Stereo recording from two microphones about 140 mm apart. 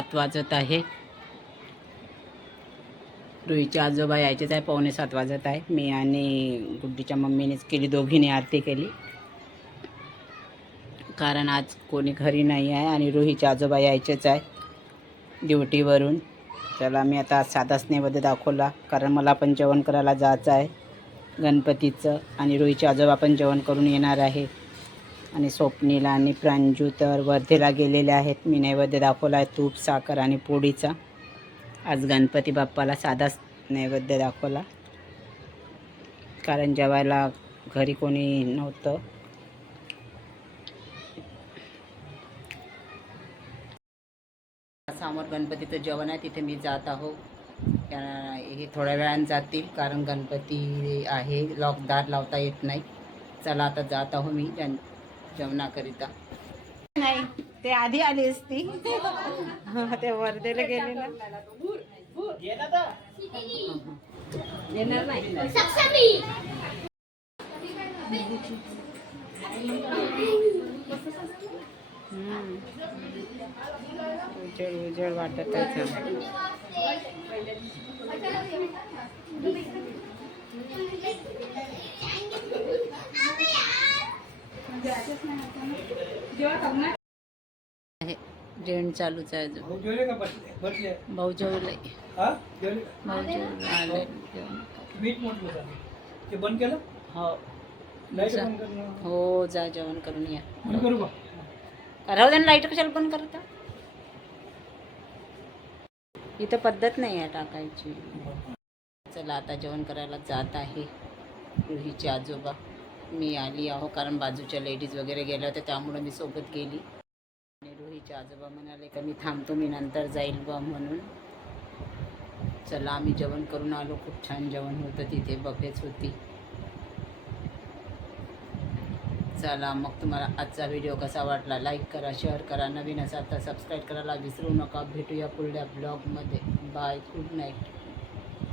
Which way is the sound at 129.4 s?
Centre (ahead or behind).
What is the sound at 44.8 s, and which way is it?
Speech, 15° right (ahead or behind).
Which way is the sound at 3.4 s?
25° right (ahead or behind).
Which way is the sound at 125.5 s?
Centre (ahead or behind).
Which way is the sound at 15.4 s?
10° right (ahead or behind).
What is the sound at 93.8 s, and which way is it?
Speech, 30° right (ahead or behind).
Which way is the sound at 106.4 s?
20° right (ahead or behind).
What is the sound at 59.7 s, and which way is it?
A woman's voice, 20° right (ahead or behind).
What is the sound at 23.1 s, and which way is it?
Speech, 5° right (ahead or behind).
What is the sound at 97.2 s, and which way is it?
Speech, 40° right (ahead or behind).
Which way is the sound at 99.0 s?
25° right (ahead or behind).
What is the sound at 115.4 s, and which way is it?
Speech, centre (ahead or behind).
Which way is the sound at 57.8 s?
35° right (ahead or behind).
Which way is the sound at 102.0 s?
5° right (ahead or behind).